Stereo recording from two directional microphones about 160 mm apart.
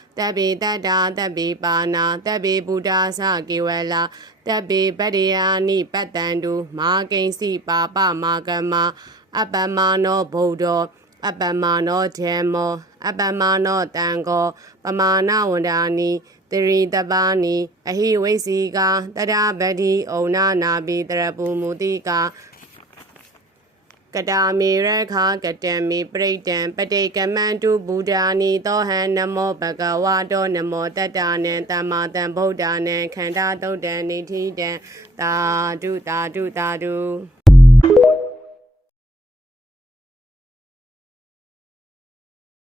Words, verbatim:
Tabe Dada, Tabe Bana, Tabe Buddha Sa Giwela, Tabe Badiani Patandu, Magensi Papa Magama, Abamano Bodo, Abamano Temo, Abamano Tango, Pamana Wandani, Tiri Dabani, Ahi Wesiga, Dada Bedi, Ona Nabi, Drabu Mudika. Kadami Rekha, Kadami Brighton, Patekamantu, Buddhani, Dohan, Namo, Bagawado, Namo, Tadanan, Tamatan, Bodanan, Kanda, Dodani, Tidan, Da do, da do, da do.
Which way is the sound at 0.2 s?
25° right (ahead or behind).